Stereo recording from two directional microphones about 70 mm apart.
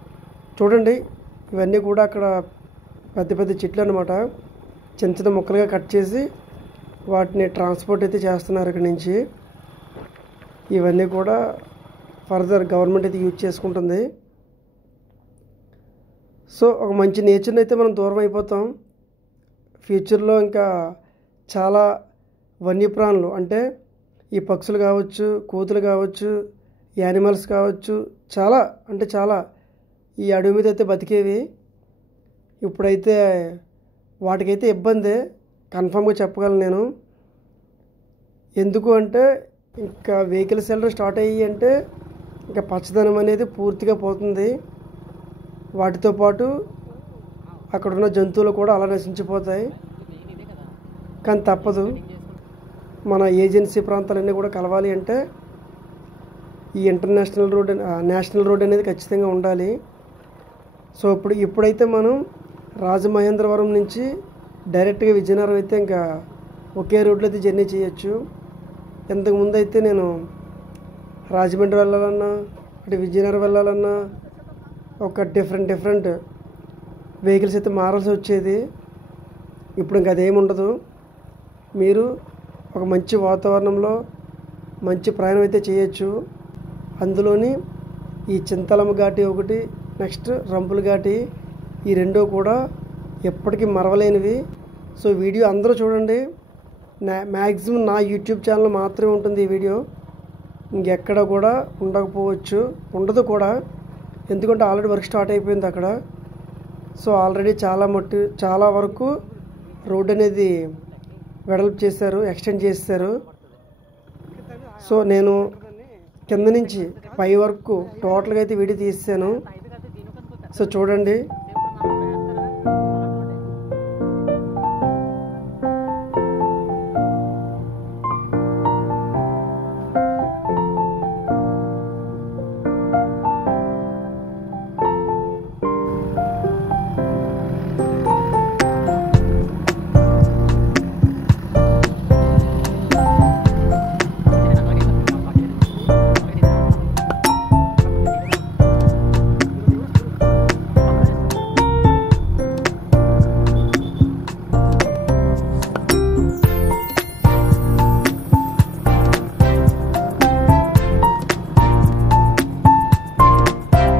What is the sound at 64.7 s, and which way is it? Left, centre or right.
Speech, right.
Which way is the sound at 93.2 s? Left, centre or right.
Right.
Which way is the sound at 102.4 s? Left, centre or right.
Right.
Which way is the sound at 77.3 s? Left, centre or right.
Right.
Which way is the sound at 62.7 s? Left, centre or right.
Right.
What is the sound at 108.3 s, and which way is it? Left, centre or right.
A woman's voice, right.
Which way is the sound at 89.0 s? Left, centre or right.
Right.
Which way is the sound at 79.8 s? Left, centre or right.
Right.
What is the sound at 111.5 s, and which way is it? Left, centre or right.
A woman's voice, right.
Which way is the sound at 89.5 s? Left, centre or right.
Right.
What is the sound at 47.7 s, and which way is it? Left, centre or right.
Speech, right.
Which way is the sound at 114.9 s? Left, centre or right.
Right.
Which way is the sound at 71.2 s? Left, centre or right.
Right.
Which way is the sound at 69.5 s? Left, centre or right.
Right.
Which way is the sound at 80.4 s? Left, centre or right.
Right.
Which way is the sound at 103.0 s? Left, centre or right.
Right.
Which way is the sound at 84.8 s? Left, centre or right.
Right.